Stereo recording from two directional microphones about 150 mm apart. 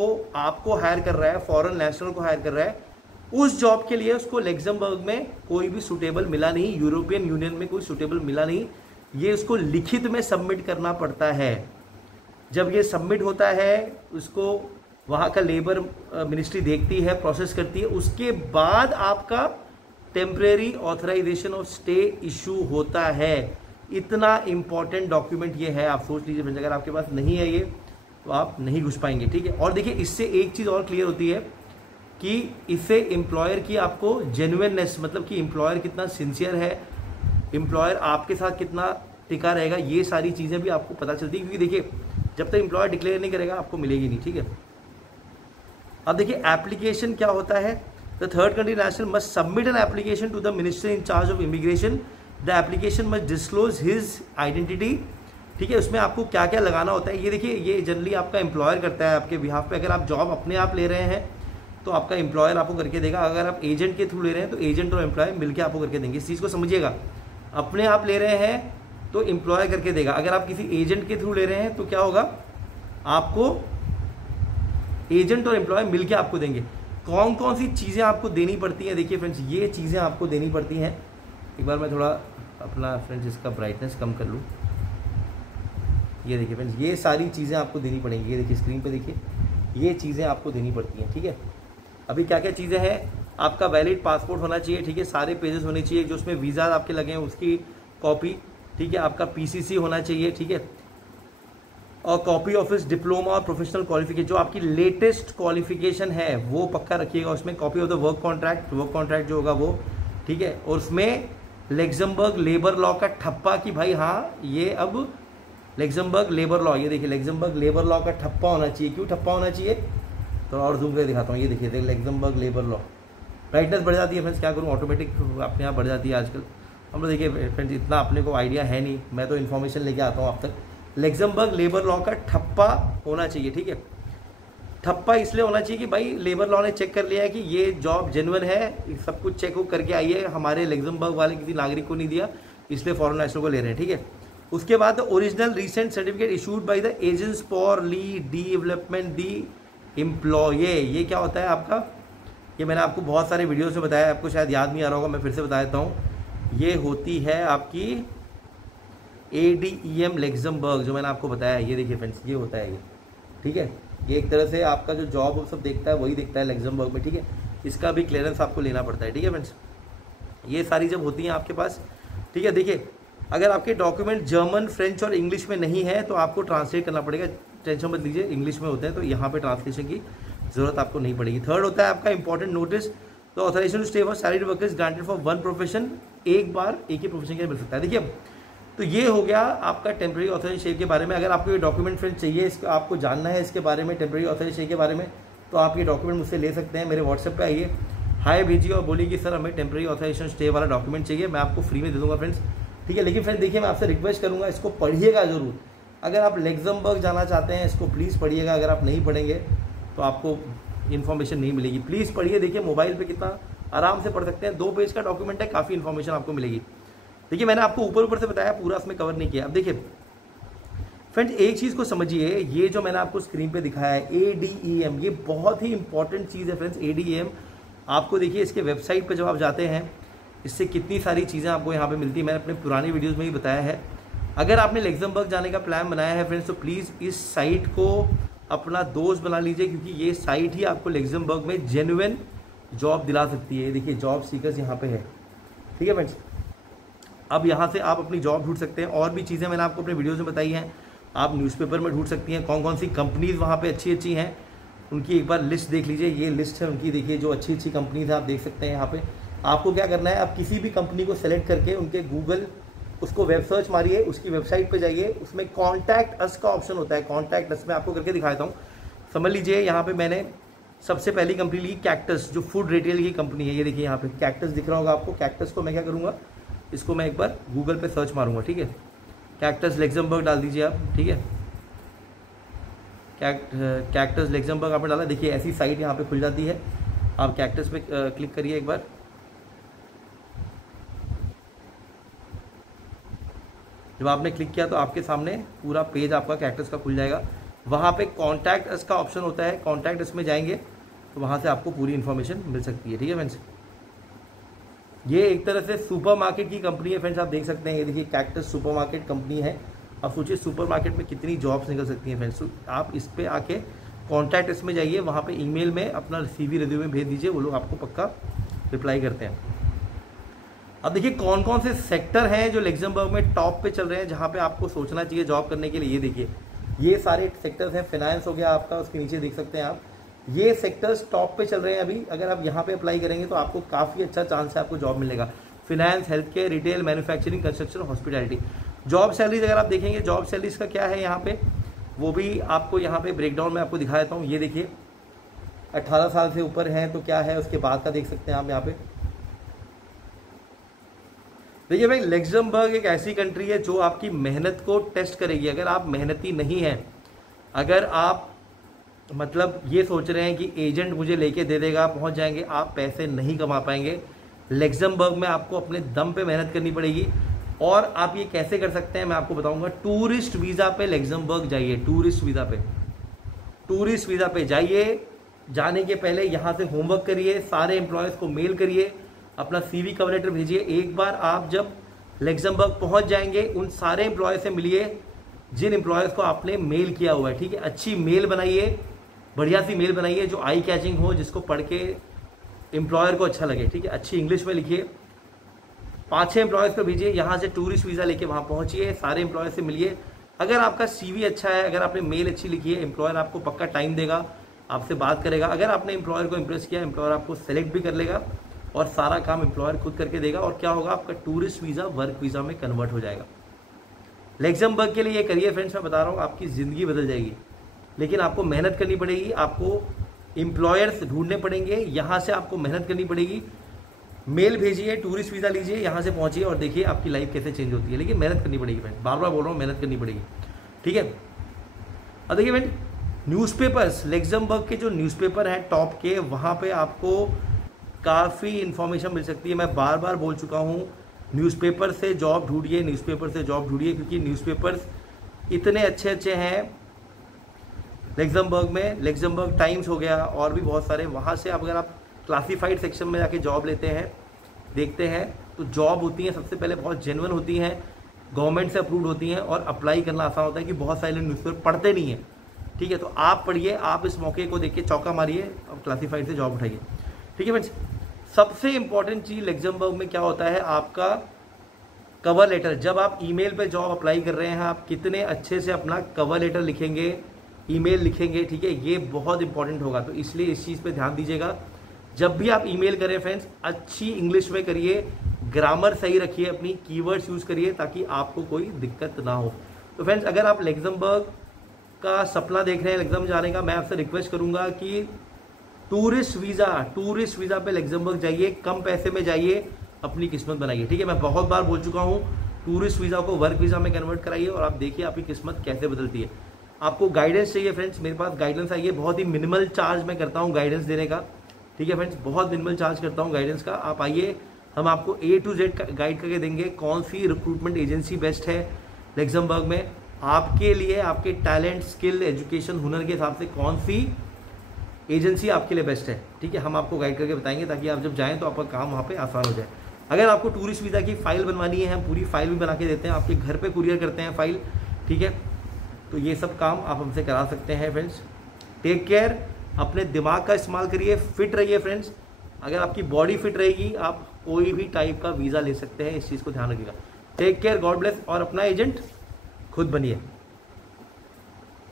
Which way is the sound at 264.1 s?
25° right (ahead or behind).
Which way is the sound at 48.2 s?
Centre (ahead or behind).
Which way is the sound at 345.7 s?
20° right (ahead or behind).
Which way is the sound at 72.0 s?
5° right (ahead or behind).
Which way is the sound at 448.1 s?
Centre (ahead or behind).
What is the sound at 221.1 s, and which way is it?
A man's voice, centre (ahead or behind).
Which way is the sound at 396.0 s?
5° right (ahead or behind).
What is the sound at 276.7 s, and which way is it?
Speech, 5° right (ahead or behind).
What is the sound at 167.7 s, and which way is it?
Speech, 5° right (ahead or behind).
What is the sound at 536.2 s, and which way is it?
A man's voice, 5° right (ahead or behind).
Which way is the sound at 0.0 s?
5° right (ahead or behind).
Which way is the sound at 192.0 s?
20° right (ahead or behind).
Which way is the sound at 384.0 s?
5° right (ahead or behind).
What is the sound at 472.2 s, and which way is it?
A man's voice, 5° right (ahead or behind).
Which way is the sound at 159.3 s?
Centre (ahead or behind).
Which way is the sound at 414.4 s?
5° right (ahead or behind).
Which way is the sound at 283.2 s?
5° right (ahead or behind).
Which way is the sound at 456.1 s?
5° right (ahead or behind).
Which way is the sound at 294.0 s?
5° right (ahead or behind).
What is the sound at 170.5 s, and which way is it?
Speech, centre (ahead or behind).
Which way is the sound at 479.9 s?
5° right (ahead or behind).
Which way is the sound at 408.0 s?
5° right (ahead or behind).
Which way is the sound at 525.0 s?
10° right (ahead or behind).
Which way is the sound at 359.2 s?
5° right (ahead or behind).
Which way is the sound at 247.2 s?
5° right (ahead or behind).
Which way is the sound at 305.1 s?
5° right (ahead or behind).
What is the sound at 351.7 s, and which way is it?
A man's voice, 5° right (ahead or behind).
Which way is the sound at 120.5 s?
20° right (ahead or behind).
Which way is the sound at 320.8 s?
5° right (ahead or behind).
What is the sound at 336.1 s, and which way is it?
A man's voice, 5° right (ahead or behind).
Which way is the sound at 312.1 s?
Centre (ahead or behind).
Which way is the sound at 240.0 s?
5° right (ahead or behind).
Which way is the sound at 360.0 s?
5° right (ahead or behind).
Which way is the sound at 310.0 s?
10° right (ahead or behind).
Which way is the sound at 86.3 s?
15° right (ahead or behind).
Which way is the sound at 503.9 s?
5° right (ahead or behind).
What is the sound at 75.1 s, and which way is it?
A man's voice, 5° right (ahead or behind).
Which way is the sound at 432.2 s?
5° right (ahead or behind).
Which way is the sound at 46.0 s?
Centre (ahead or behind).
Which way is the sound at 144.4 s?
Centre (ahead or behind).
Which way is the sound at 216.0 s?
Centre (ahead or behind).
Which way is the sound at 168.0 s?
5° right (ahead or behind).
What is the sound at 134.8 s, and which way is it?
A man's voice, 5° right (ahead or behind).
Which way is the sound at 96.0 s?
5° right (ahead or behind).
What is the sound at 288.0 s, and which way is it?
Speech, 5° right (ahead or behind).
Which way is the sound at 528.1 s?
5° right (ahead or behind).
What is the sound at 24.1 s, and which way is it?
A man's voice, 5° right (ahead or behind).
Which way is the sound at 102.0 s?
5° right (ahead or behind).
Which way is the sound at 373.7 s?
5° right (ahead or behind).